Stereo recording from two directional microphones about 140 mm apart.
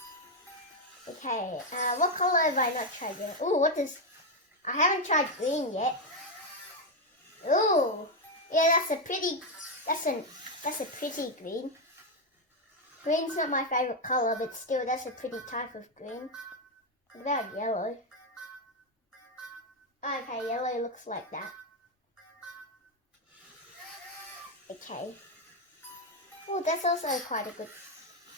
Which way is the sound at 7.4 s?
70° left (ahead or behind).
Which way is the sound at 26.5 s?
55° left (ahead or behind).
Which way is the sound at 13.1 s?
65° left (ahead or behind).